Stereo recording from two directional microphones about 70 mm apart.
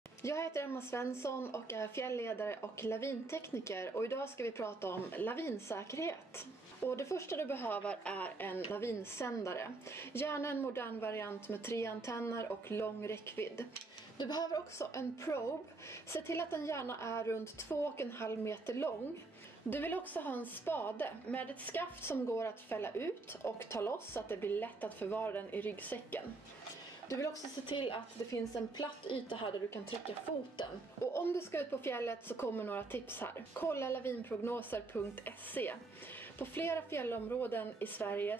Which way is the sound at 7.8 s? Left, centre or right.
Centre.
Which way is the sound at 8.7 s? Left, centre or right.
Left.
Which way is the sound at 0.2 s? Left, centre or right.
Left.